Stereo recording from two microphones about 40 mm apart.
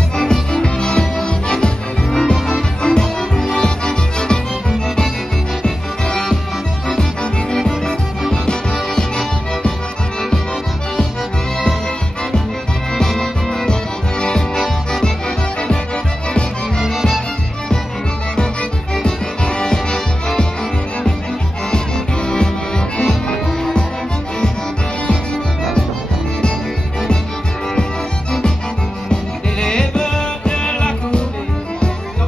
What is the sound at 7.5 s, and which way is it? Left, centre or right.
Music, centre.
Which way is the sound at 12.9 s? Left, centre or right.
Centre.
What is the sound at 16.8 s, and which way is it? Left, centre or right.
Music, centre.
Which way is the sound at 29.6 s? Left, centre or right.
Centre.